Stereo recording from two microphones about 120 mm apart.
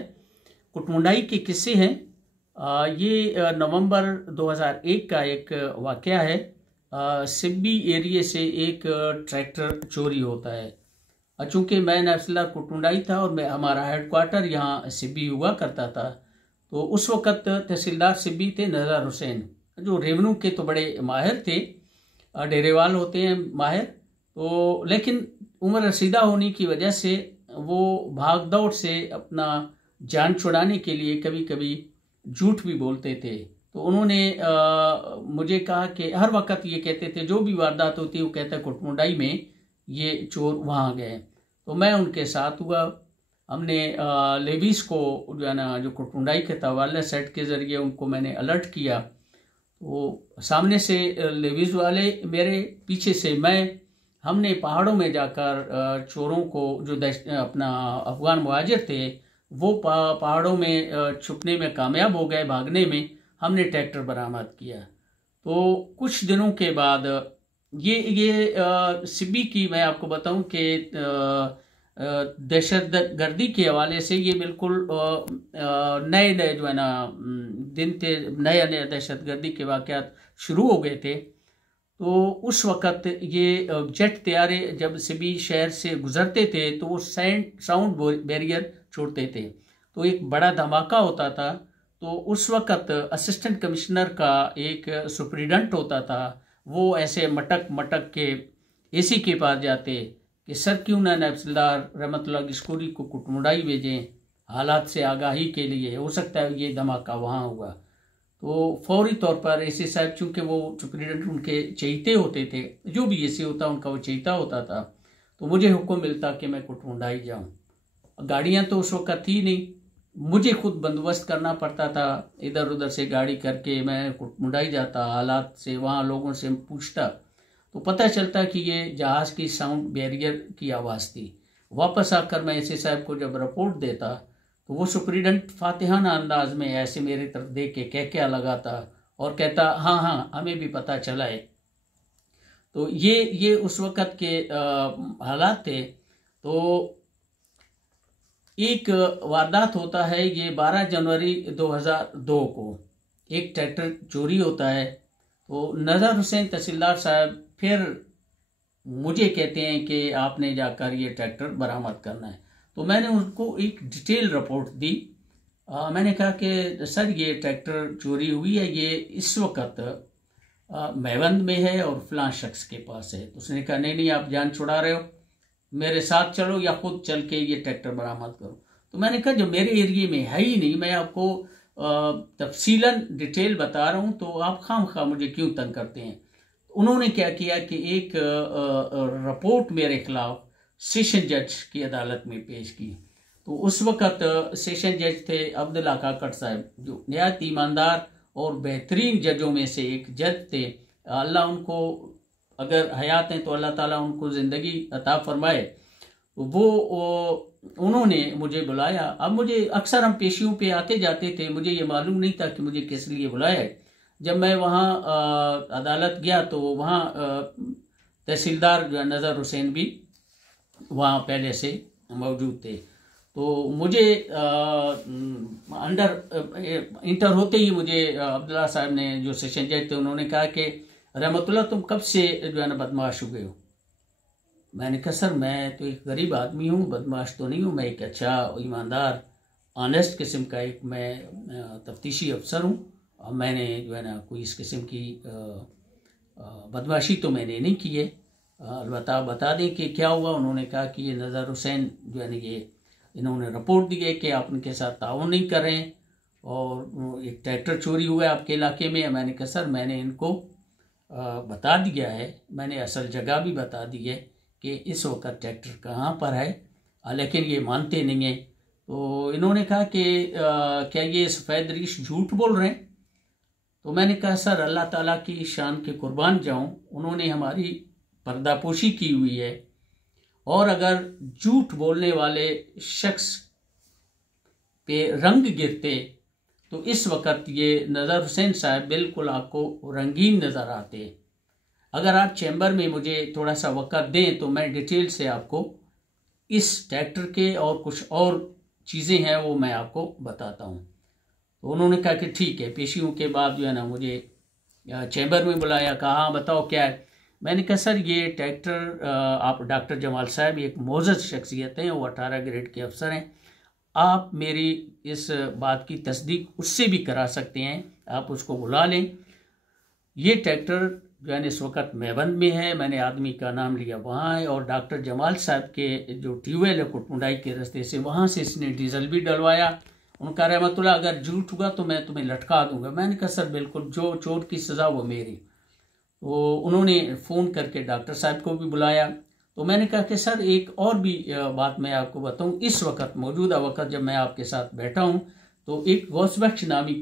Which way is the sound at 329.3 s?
50° right (ahead or behind).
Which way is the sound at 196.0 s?
5° right (ahead or behind).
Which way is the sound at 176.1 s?
10° right (ahead or behind).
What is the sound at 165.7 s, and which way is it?
Speech, 5° right (ahead or behind).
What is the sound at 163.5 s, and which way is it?
Speech, 55° right (ahead or behind).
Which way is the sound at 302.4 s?
5° right (ahead or behind).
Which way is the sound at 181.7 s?
10° right (ahead or behind).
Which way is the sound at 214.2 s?
15° right (ahead or behind).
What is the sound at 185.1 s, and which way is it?
Speech, 5° right (ahead or behind).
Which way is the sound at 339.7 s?
55° right (ahead or behind).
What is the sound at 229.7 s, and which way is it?
Speech, 50° right (ahead or behind).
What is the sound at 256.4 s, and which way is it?
Speech, 10° right (ahead or behind).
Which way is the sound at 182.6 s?
5° right (ahead or behind).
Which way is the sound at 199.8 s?
55° right (ahead or behind).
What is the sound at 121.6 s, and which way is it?
Speech, centre (ahead or behind).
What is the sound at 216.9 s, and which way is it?
Speech, 60° right (ahead or behind).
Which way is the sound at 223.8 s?
60° right (ahead or behind).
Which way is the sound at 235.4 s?
60° right (ahead or behind).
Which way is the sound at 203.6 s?
60° right (ahead or behind).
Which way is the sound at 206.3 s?
5° right (ahead or behind).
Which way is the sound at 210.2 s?
55° right (ahead or behind).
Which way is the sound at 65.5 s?
10° right (ahead or behind).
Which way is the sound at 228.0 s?
5° right (ahead or behind).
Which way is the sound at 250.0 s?
10° right (ahead or behind).